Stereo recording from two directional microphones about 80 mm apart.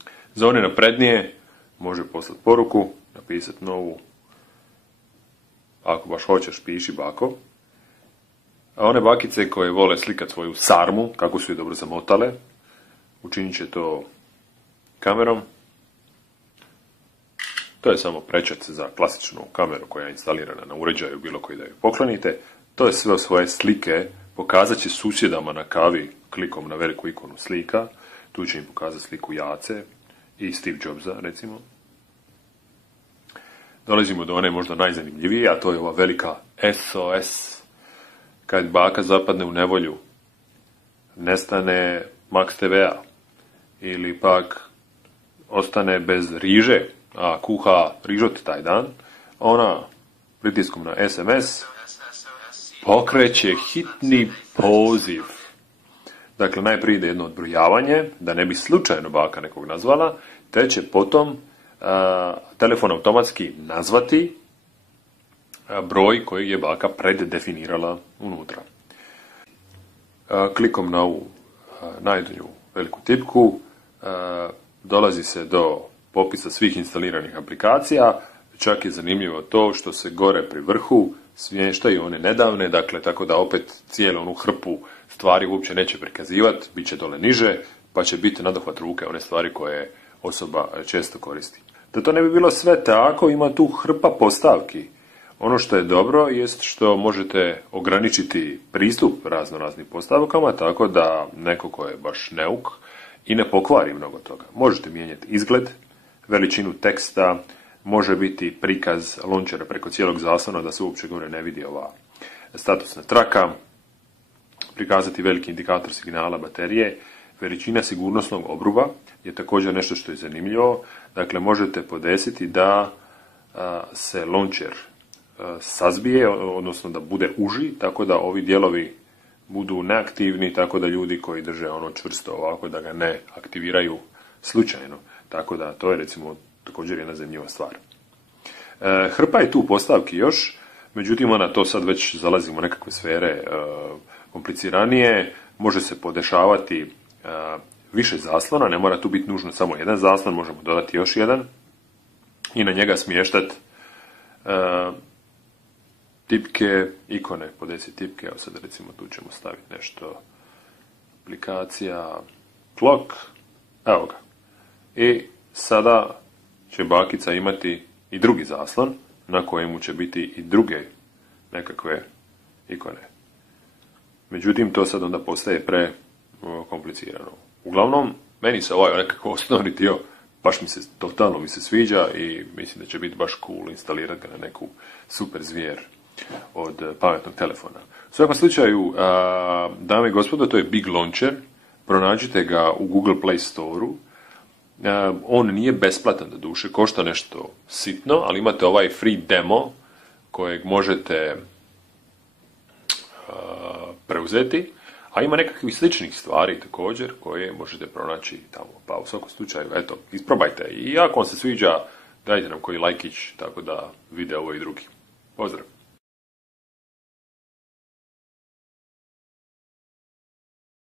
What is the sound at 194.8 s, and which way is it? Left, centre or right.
Speech, left.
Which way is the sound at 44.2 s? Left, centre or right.
Left.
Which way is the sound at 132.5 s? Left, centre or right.
Left.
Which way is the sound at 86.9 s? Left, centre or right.
Left.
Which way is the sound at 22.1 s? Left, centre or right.
Left.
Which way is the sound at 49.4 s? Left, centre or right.
Left.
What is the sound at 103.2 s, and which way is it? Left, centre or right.
Speech, left.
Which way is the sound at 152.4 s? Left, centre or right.
Left.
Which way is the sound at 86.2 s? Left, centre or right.
Left.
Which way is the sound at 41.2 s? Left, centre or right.
Left.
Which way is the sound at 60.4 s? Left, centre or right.
Left.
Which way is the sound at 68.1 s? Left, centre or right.
Left.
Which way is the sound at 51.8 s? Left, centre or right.
Centre.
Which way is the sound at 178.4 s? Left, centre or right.
Centre.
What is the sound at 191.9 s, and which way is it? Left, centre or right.
Speech, left.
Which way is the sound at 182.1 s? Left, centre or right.
Left.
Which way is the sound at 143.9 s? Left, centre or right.
Left.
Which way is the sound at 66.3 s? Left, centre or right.
Centre.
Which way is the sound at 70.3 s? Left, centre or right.
Left.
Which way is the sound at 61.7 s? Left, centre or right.
Left.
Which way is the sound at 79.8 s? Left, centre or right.
Left.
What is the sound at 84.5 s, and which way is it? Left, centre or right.
Speech, left.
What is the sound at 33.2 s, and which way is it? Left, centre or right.
Speech, left.